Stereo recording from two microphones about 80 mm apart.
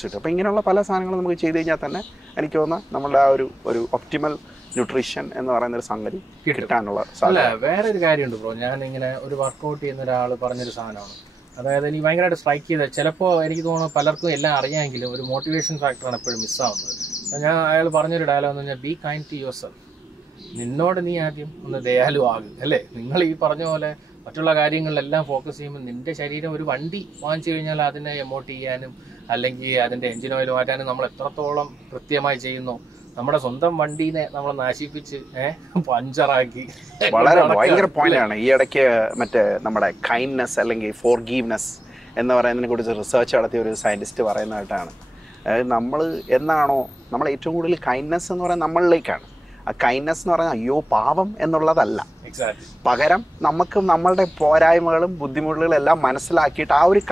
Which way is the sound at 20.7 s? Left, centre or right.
Right.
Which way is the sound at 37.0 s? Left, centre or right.
Centre.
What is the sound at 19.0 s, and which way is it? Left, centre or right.
Speech, right.